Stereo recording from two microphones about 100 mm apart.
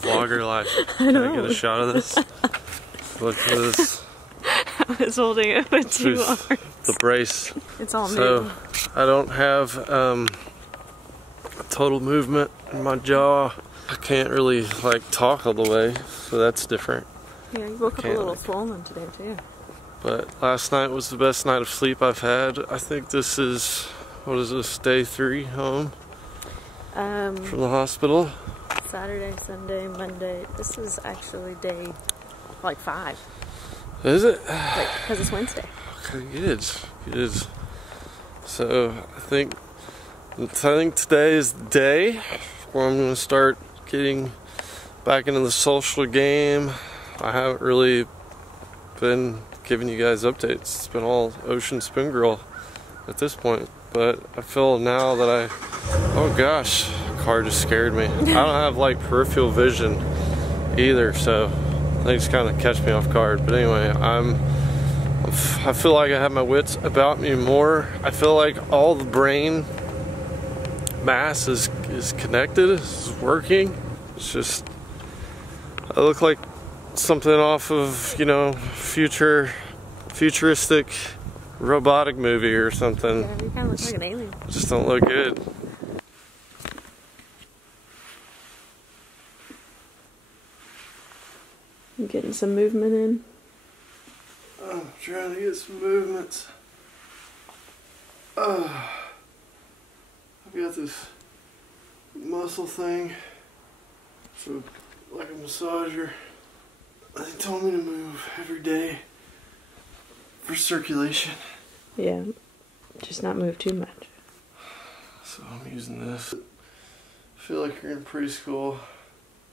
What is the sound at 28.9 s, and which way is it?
Speech, 15° left (ahead or behind).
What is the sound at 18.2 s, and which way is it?
Speech, 20° left (ahead or behind).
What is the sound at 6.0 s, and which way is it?
Speech, 15° right (ahead or behind).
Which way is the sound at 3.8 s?
20° left (ahead or behind).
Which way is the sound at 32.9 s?
35° left (ahead or behind).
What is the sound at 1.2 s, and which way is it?
Speech, centre (ahead or behind).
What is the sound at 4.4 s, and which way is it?
Speech, centre (ahead or behind).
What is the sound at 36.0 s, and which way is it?
Speech, 5° right (ahead or behind).